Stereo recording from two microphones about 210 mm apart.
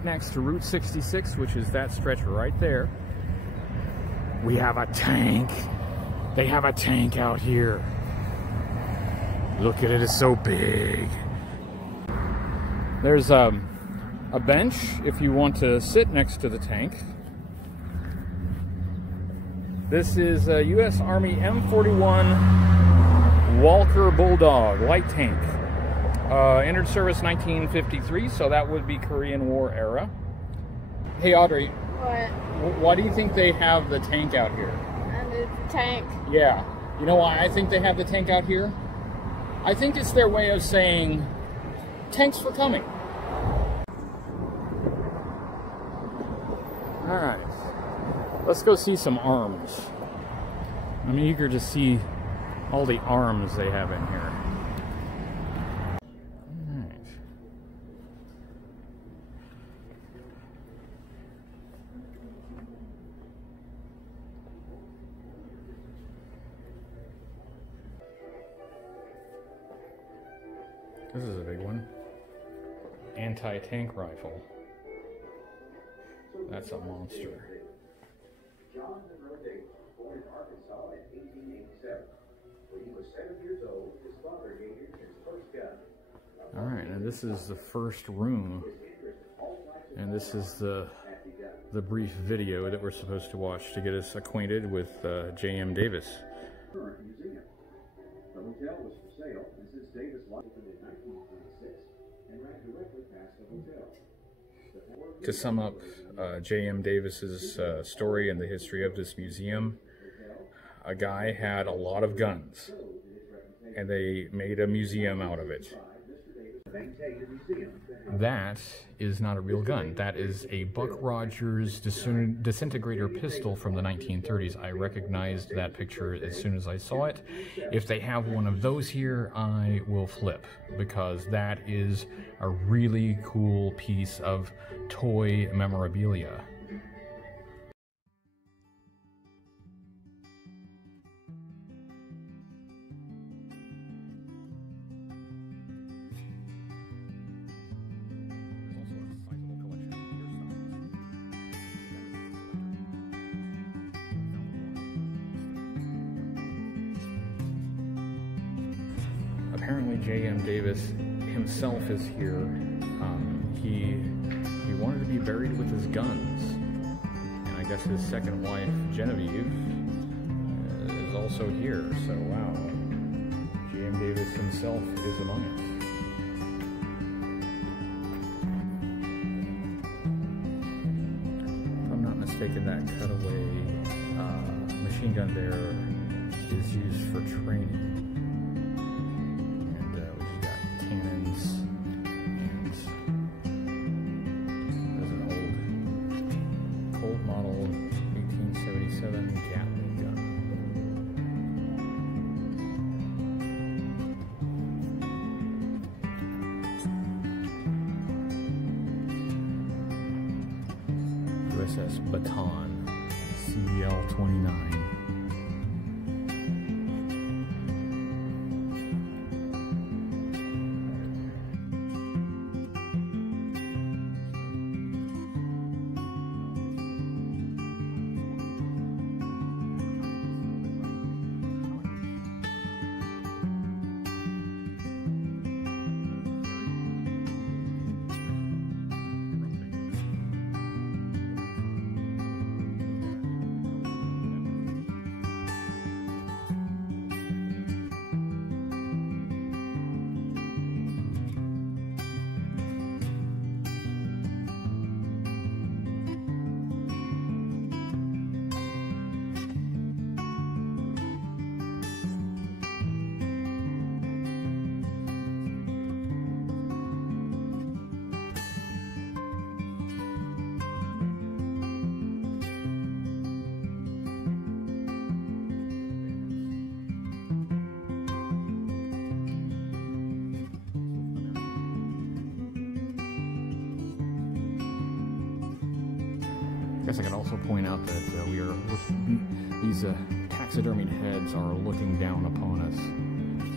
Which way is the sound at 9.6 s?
20° left (ahead or behind).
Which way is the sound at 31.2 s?
20° left (ahead or behind).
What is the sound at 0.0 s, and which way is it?
Speech, 15° left (ahead or behind).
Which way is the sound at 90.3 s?
15° left (ahead or behind).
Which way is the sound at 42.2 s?
20° left (ahead or behind).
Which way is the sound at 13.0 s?
20° left (ahead or behind).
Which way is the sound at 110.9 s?
Centre (ahead or behind).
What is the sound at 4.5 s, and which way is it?
Speech, 15° left (ahead or behind).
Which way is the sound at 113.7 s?
Centre (ahead or behind).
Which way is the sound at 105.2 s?
Centre (ahead or behind).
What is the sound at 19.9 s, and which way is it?
Speech, 15° left (ahead or behind).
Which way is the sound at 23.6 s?
10° left (ahead or behind).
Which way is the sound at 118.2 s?
5° left (ahead or behind).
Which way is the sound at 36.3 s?
20° left (ahead or behind).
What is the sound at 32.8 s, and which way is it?
Speech, 20° left (ahead or behind).